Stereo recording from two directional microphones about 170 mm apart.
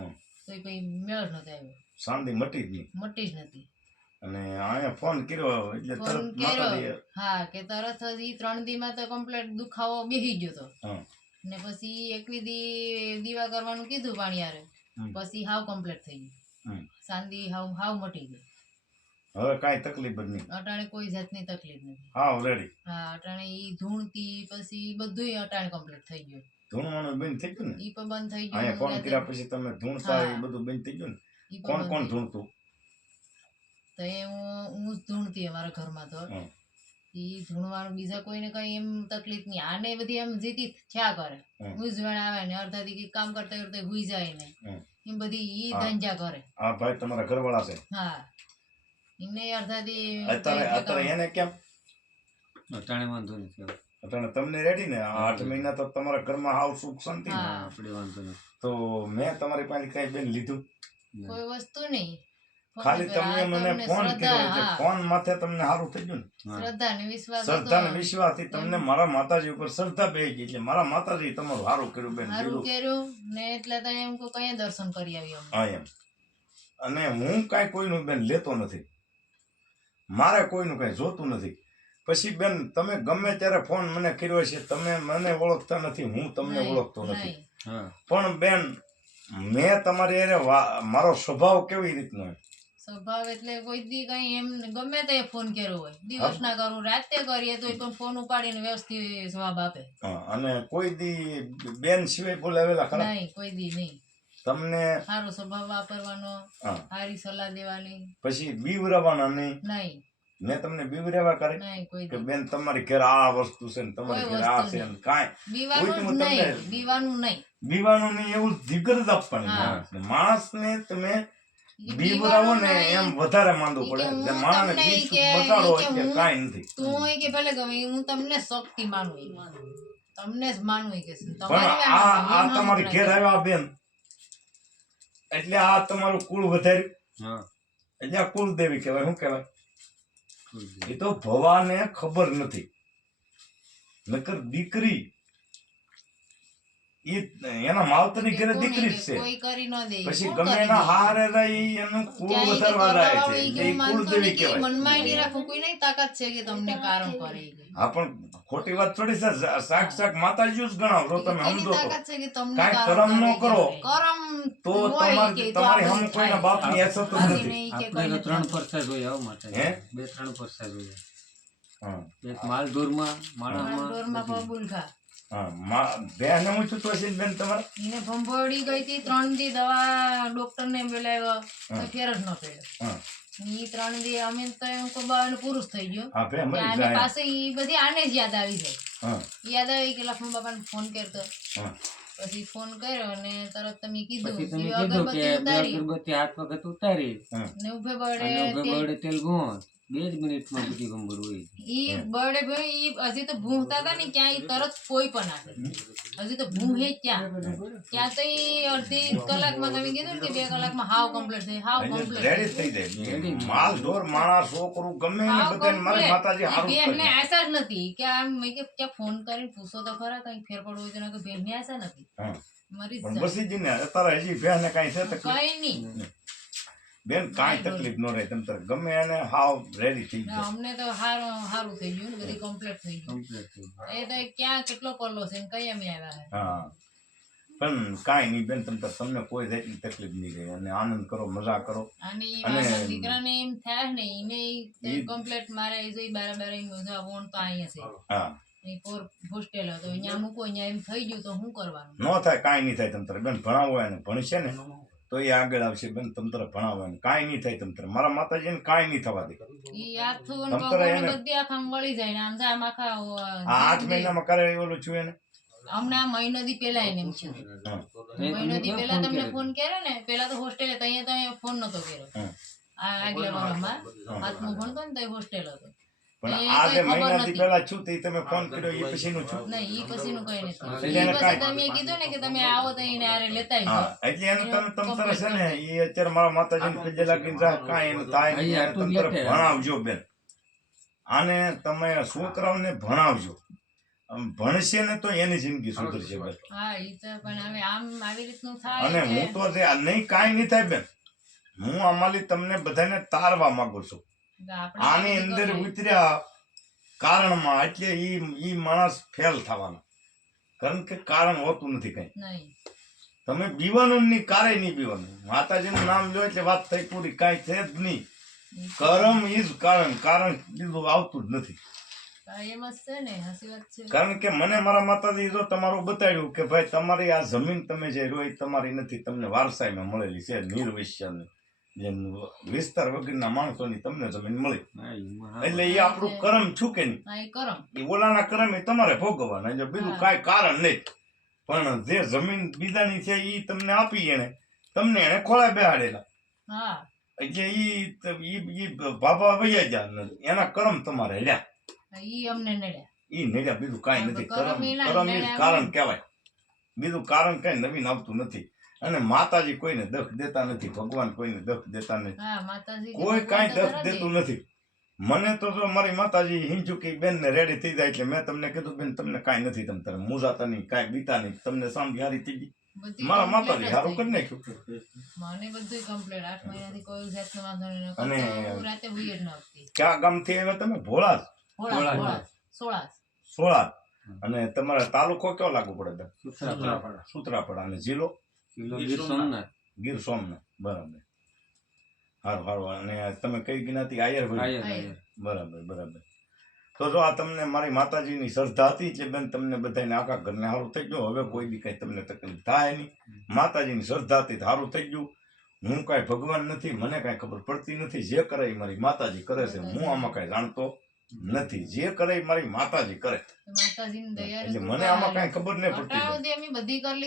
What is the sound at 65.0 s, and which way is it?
Speech, 25° left (ahead or behind).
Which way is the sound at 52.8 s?
Centre (ahead or behind).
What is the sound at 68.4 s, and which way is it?
Speech, 25° left (ahead or behind).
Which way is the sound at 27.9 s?
20° right (ahead or behind).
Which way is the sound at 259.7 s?
25° right (ahead or behind).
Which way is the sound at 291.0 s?
20° left (ahead or behind).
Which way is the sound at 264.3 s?
20° left (ahead or behind).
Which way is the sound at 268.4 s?
20° right (ahead or behind).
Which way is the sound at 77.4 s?
25° left (ahead or behind).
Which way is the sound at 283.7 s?
25° left (ahead or behind).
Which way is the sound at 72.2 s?
20° right (ahead or behind).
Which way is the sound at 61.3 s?
20° right (ahead or behind).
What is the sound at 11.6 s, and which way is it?
Speech, 20° right (ahead or behind).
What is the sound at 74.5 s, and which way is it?
A man's voice, 20° right (ahead or behind).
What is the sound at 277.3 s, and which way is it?
A man's voice, 25° left (ahead or behind).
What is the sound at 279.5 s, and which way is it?
A woman's voice, 20° right (ahead or behind).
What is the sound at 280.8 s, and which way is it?
Speech, 25° left (ahead or behind).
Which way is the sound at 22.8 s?
15° right (ahead or behind).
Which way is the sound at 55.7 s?
30° left (ahead or behind).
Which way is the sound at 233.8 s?
20° right (ahead or behind).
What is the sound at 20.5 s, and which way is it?
Speech, 20° right (ahead or behind).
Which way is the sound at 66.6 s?
20° right (ahead or behind).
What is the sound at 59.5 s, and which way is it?
Speech, 25° left (ahead or behind).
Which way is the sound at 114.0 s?
20° right (ahead or behind).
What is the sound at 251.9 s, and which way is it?
Speech, 20° left (ahead or behind).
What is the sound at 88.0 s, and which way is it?
Speech, 25° left (ahead or behind).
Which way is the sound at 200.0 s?
Centre (ahead or behind).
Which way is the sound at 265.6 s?
20° right (ahead or behind).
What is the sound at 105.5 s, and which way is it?
Speech, 20° right (ahead or behind).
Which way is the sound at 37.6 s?
20° right (ahead or behind).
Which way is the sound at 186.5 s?
20° right (ahead or behind).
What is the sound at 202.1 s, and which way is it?
A woman's voice, 20° right (ahead or behind).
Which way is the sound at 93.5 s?
20° right (ahead or behind).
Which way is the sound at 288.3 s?
Centre (ahead or behind).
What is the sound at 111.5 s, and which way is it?
Speech, 20° right (ahead or behind).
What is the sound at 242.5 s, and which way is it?
Speech, 25° right (ahead or behind).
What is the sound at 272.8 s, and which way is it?
Speech, 20° right (ahead or behind).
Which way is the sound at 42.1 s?
20° right (ahead or behind).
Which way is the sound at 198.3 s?
5° right (ahead or behind).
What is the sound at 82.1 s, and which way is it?
Speech, 25° left (ahead or behind).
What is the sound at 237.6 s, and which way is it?
Speech, 20° left (ahead or behind).